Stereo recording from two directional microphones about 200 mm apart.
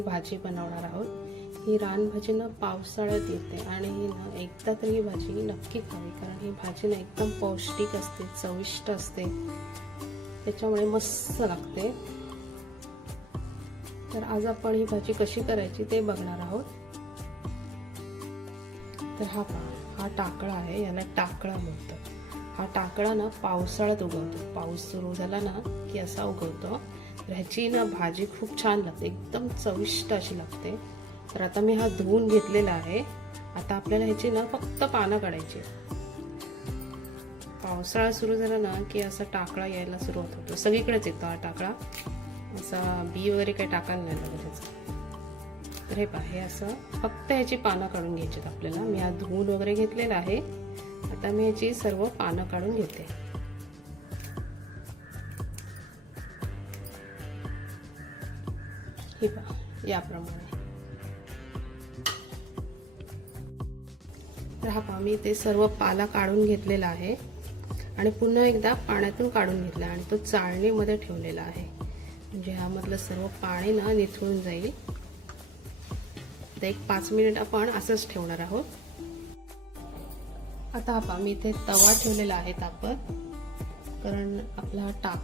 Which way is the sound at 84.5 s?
25° right (ahead or behind).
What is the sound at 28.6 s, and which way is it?
A woman's voice, 30° right (ahead or behind).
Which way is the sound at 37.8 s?
40° right (ahead or behind).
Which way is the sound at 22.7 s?
25° right (ahead or behind).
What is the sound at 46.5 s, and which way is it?
Speech, centre (ahead or behind).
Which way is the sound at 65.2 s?
40° right (ahead or behind).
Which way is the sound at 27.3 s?
40° right (ahead or behind).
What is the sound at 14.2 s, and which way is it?
Speech, 25° right (ahead or behind).